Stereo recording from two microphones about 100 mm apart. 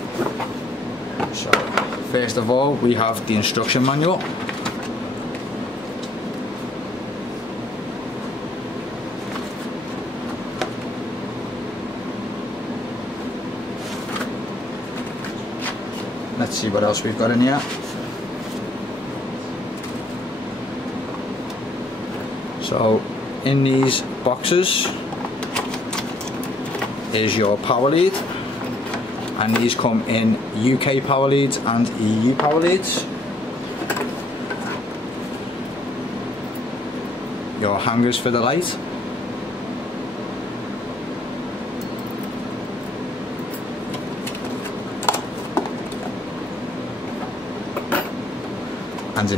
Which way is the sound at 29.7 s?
65° left (ahead or behind).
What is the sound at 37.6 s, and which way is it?
Speech, 65° left (ahead or behind).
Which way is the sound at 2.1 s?
45° left (ahead or behind).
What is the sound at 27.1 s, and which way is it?
Speech, 65° left (ahead or behind).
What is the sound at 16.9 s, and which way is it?
Speech, 40° left (ahead or behind).